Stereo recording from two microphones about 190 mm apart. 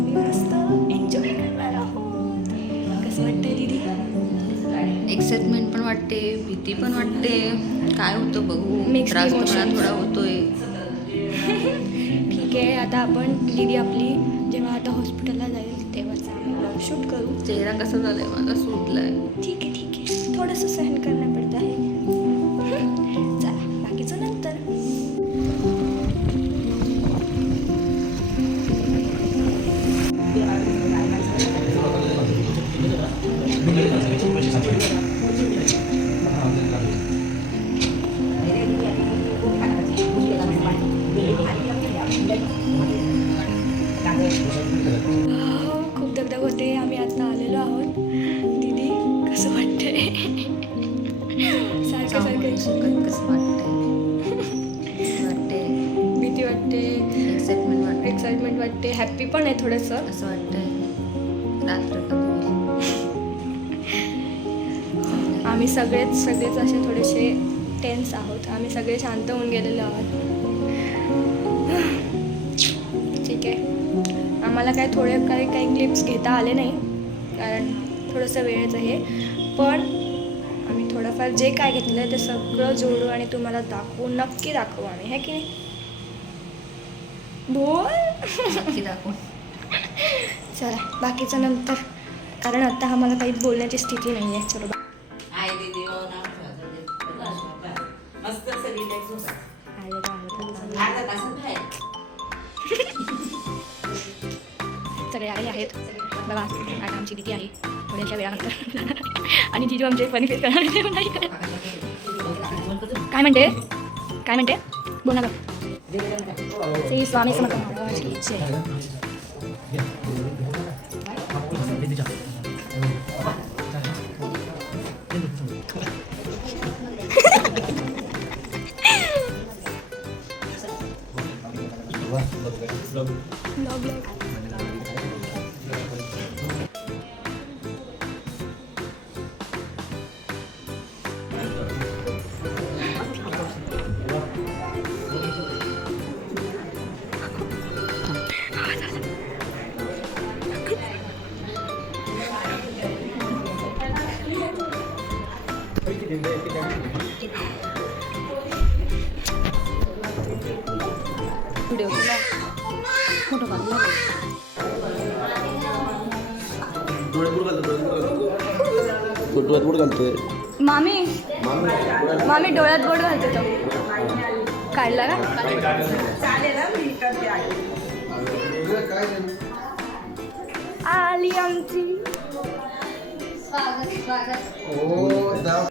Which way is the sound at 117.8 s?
Centre (ahead or behind).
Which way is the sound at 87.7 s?
15° right (ahead or behind).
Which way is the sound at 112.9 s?
5° left (ahead or behind).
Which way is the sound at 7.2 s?
15° left (ahead or behind).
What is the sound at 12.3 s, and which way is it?
Music, 10° right (ahead or behind).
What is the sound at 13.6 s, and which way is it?
Speech, 10° right (ahead or behind).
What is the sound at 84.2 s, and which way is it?
A woman's voice, 5° right (ahead or behind).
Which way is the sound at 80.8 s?
10° right (ahead or behind).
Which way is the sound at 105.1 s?
5° left (ahead or behind).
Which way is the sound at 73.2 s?
10° right (ahead or behind).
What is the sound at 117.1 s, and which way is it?
A woman's voice, 15° left (ahead or behind).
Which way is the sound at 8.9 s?
10° right (ahead or behind).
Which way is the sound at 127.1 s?
15° left (ahead or behind).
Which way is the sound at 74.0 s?
10° right (ahead or behind).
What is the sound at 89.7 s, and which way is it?
Music, 15° right (ahead or behind).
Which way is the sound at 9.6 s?
10° left (ahead or behind).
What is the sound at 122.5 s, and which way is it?
Music, centre (ahead or behind).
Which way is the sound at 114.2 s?
Centre (ahead or behind).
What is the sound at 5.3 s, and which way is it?
A woman's voice, 20° left (ahead or behind).